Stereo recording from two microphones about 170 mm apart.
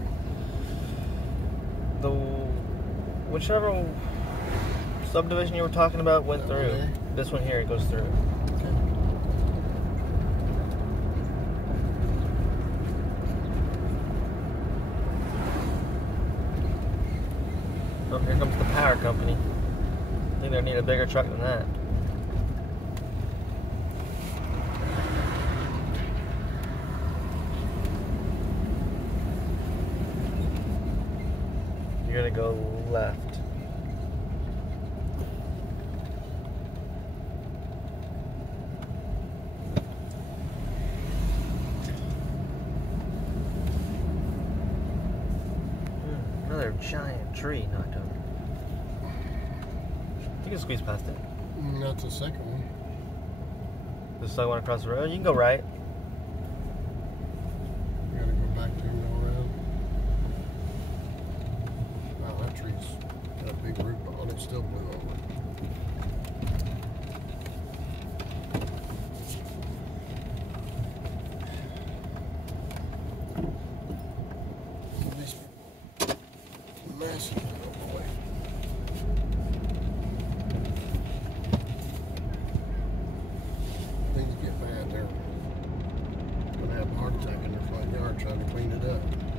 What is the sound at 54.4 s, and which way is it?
Speech, 25° left (ahead or behind).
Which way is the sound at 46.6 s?
15° left (ahead or behind).